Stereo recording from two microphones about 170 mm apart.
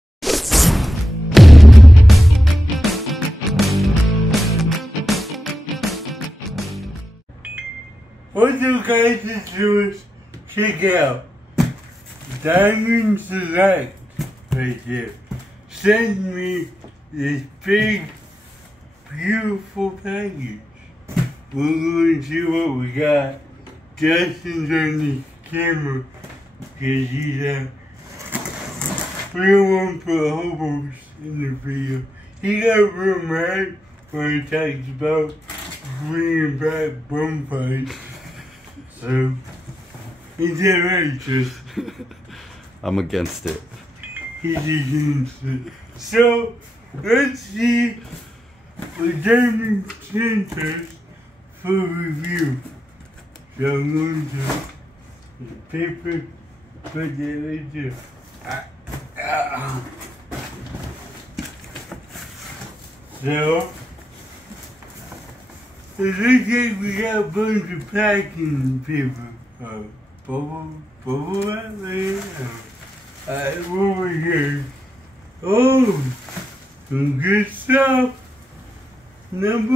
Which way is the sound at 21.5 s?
5° right (ahead or behind).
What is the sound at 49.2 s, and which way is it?
Speech, 5° right (ahead or behind).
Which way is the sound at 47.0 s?
Centre (ahead or behind).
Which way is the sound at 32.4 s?
5° right (ahead or behind).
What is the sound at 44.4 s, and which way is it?
Speech, 15° right (ahead or behind).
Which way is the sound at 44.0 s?
10° right (ahead or behind).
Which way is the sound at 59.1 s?
10° right (ahead or behind).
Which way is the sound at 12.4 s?
10° right (ahead or behind).